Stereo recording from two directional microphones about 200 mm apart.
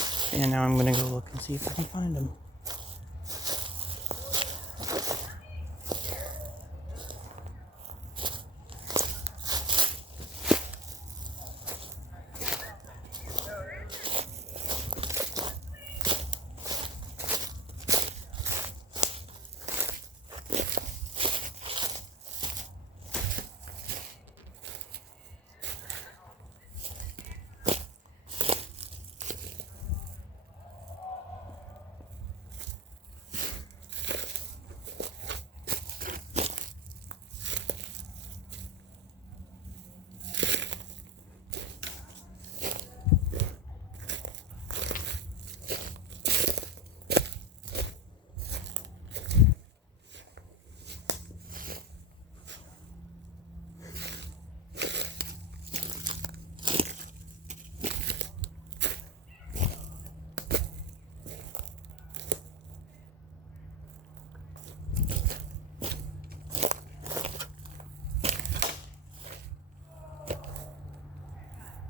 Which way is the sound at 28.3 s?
30° right (ahead or behind).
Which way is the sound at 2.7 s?
20° right (ahead or behind).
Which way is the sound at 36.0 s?
45° right (ahead or behind).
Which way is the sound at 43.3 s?
60° right (ahead or behind).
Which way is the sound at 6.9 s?
25° right (ahead or behind).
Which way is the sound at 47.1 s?
60° right (ahead or behind).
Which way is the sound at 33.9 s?
60° right (ahead or behind).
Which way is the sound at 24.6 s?
65° right (ahead or behind).